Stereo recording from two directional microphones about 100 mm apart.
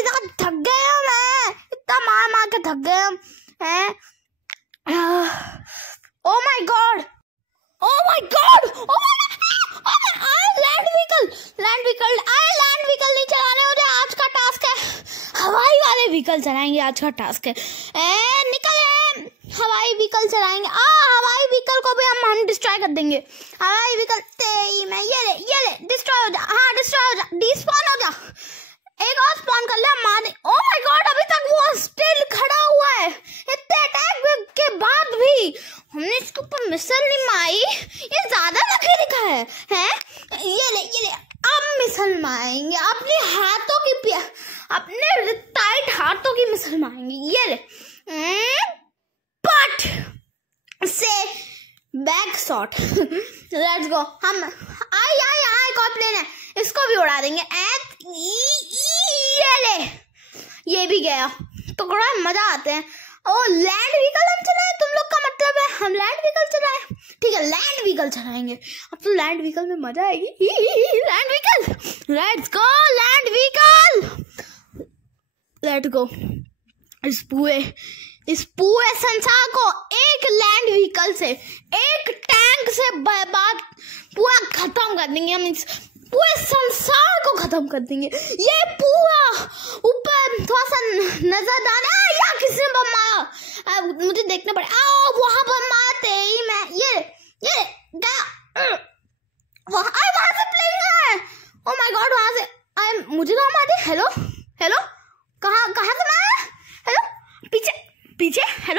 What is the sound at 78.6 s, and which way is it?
A child's voice, 25° right (ahead or behind).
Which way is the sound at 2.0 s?
20° right (ahead or behind).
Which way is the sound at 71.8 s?
90° right.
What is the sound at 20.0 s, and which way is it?
A child's voice, 40° right (ahead or behind).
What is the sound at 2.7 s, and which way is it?
A child's voice, 40° right (ahead or behind).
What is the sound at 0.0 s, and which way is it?
Child singing, 55° right (ahead or behind).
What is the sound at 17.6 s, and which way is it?
A child's voice, 80° right.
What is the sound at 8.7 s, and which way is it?
A child's voice, 40° right (ahead or behind).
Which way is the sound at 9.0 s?
60° right (ahead or behind).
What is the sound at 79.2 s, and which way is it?
A child's voice, 35° right (ahead or behind).